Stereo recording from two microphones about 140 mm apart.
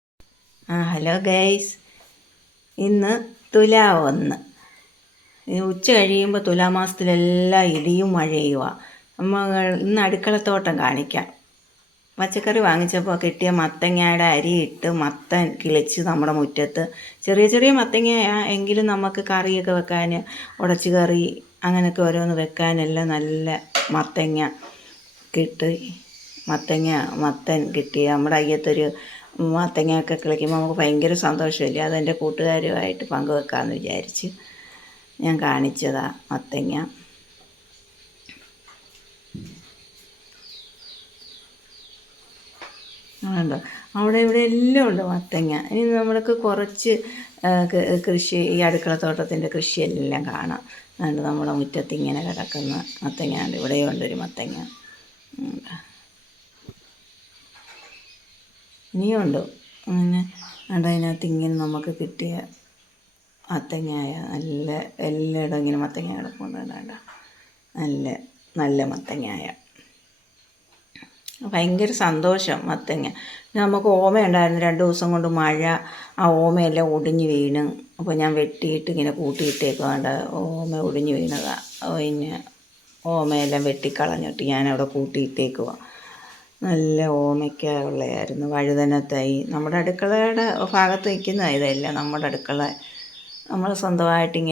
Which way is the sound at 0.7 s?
15° left (ahead or behind).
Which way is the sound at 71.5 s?
10° left (ahead or behind).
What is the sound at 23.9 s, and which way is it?
Speech, 10° left (ahead or behind).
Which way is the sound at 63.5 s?
25° left (ahead or behind).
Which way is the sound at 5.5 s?
10° left (ahead or behind).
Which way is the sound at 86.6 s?
10° left (ahead or behind).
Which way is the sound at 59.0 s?
10° left (ahead or behind).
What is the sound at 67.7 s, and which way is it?
Speech, 20° left (ahead or behind).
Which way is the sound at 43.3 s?
20° left (ahead or behind).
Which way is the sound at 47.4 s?
15° left (ahead or behind).